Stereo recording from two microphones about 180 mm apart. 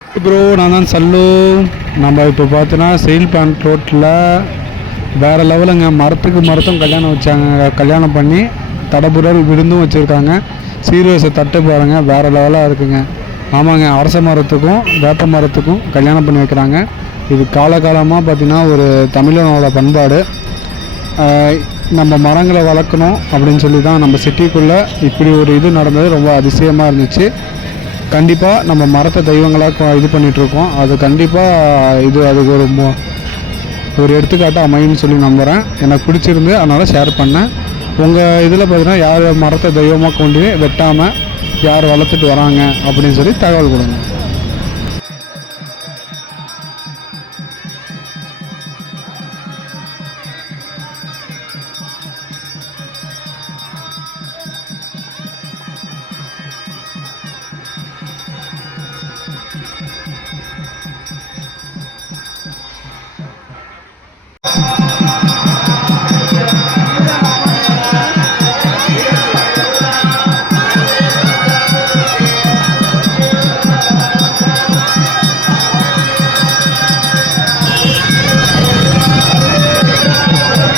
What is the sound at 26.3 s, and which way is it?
Speech, 45° left (ahead or behind).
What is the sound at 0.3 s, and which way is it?
A man's voice, 50° left (ahead or behind).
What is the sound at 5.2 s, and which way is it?
A man's voice, 55° left (ahead or behind).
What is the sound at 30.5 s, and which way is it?
Speech, 40° left (ahead or behind).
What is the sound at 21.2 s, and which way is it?
Speech, 50° left (ahead or behind).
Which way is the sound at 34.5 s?
45° left (ahead or behind).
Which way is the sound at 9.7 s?
50° left (ahead or behind).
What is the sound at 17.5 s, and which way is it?
A man's voice, 45° left (ahead or behind).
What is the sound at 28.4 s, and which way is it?
Speech, 50° left (ahead or behind).